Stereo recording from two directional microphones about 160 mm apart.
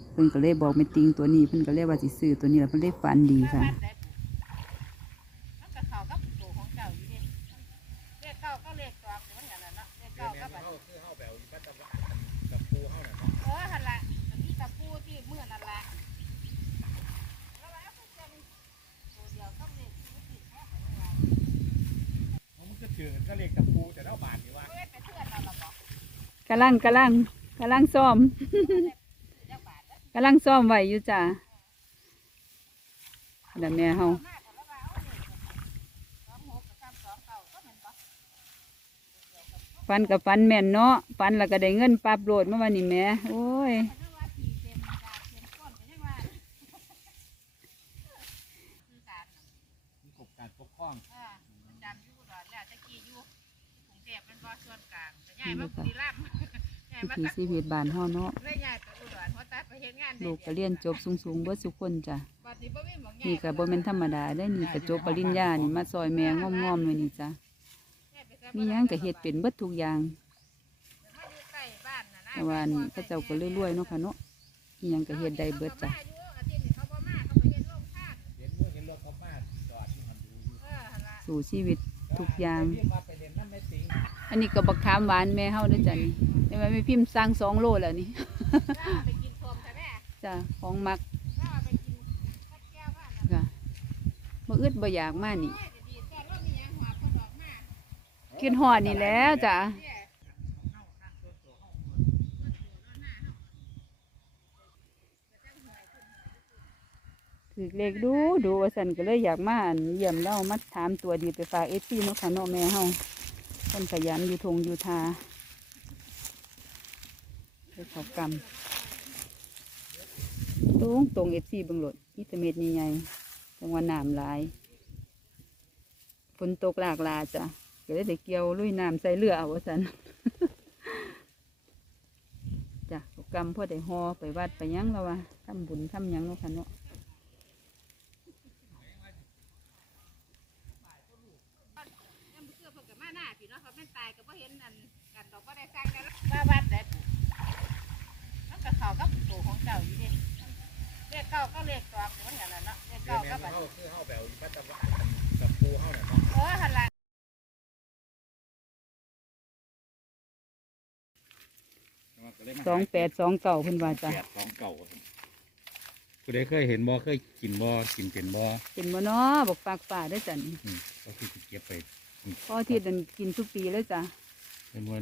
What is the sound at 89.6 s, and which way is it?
Sheep, centre (ahead or behind).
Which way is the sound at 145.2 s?
15° left (ahead or behind).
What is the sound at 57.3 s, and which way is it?
Speech, 20° right (ahead or behind).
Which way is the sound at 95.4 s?
40° left (ahead or behind).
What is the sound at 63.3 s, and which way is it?
Speech, 10° left (ahead or behind).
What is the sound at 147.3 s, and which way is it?
Boat, 10° left (ahead or behind).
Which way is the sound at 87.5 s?
Centre (ahead or behind).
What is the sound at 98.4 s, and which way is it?
Speech, centre (ahead or behind).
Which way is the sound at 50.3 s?
85° left.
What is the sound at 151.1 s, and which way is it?
Snake, 10° left (ahead or behind).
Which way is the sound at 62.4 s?
25° left (ahead or behind).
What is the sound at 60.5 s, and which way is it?
Speech, 5° left (ahead or behind).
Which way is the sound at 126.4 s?
Centre (ahead or behind).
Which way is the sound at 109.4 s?
Centre (ahead or behind).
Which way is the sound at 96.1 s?
55° left (ahead or behind).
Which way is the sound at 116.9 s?
15° right (ahead or behind).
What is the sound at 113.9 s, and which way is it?
Speech, 5° left (ahead or behind).